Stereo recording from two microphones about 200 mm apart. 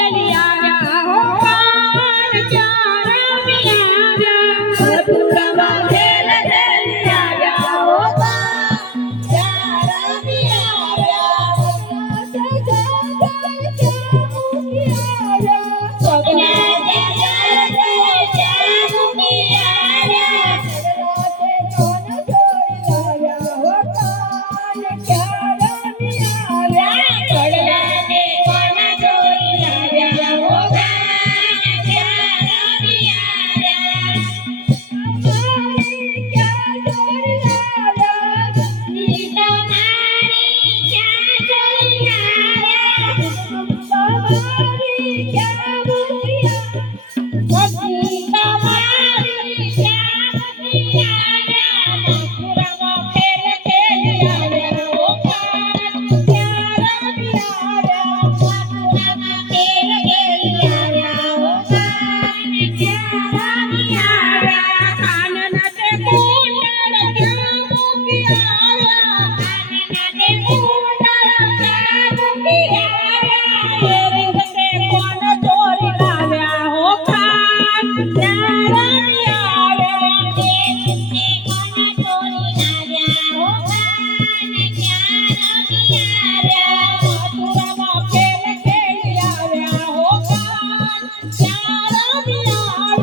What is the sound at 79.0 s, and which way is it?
Music, 20° right (ahead or behind).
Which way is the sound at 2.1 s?
50° right (ahead or behind).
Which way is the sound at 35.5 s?
45° right (ahead or behind).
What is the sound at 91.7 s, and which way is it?
Music, 25° right (ahead or behind).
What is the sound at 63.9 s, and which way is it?
Music, 10° left (ahead or behind).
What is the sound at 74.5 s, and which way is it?
Music, 40° right (ahead or behind).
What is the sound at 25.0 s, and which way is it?
Music, 30° right (ahead or behind).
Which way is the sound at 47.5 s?
35° right (ahead or behind).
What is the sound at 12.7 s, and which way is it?
Music, 35° right (ahead or behind).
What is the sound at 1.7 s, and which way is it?
Music, 25° right (ahead or behind).